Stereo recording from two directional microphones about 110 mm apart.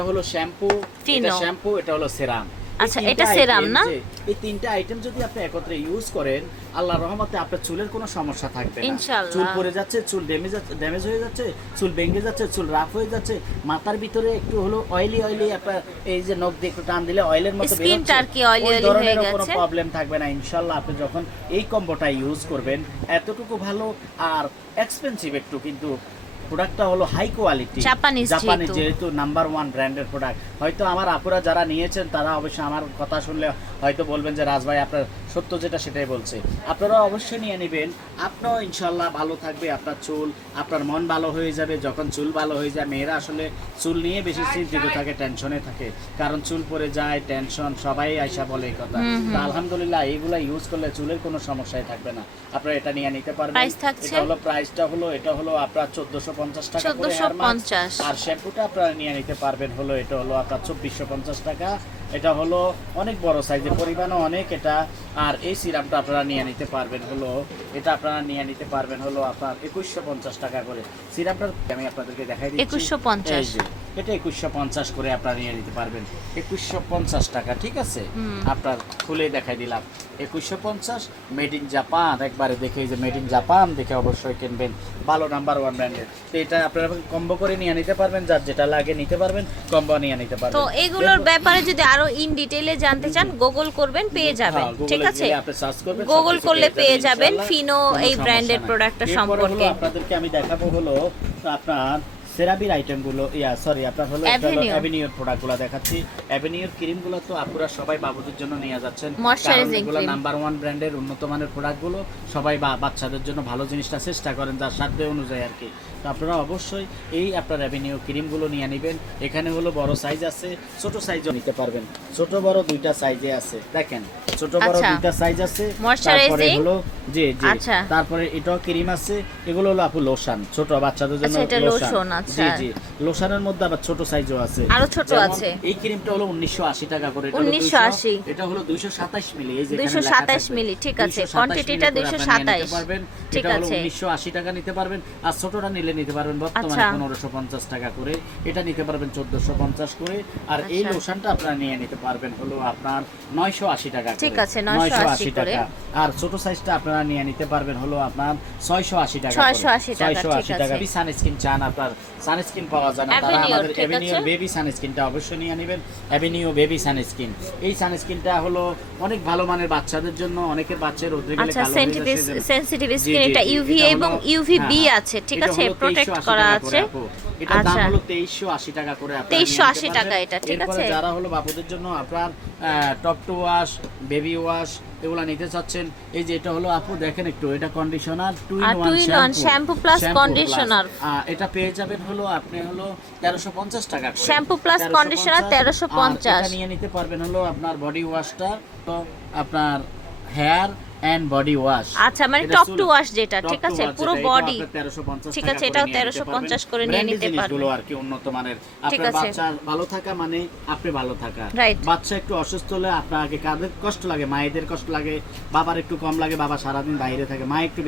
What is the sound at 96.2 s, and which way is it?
Speech, 5° right (ahead or behind).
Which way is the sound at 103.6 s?
30° left (ahead or behind).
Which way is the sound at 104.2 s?
10° left (ahead or behind).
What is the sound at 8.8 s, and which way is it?
A woman's voice, 15° left (ahead or behind).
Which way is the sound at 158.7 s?
25° left (ahead or behind).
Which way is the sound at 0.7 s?
15° left (ahead or behind).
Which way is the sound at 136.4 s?
25° right (ahead or behind).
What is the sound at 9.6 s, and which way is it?
Speech, 20° right (ahead or behind).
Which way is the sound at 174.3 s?
5° left (ahead or behind).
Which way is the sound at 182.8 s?
15° left (ahead or behind).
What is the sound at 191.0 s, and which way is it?
Speech, 15° right (ahead or behind).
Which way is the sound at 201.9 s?
15° left (ahead or behind).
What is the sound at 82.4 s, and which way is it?
Speech, 35° right (ahead or behind).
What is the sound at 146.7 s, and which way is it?
Speech, 15° left (ahead or behind).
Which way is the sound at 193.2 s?
5° right (ahead or behind).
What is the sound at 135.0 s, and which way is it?
A woman's voice, 30° left (ahead or behind).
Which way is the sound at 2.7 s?
15° left (ahead or behind).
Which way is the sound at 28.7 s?
10° right (ahead or behind).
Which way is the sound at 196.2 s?
40° left (ahead or behind).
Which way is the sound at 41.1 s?
Centre (ahead or behind).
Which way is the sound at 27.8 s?
5° left (ahead or behind).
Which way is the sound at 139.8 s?
20° left (ahead or behind).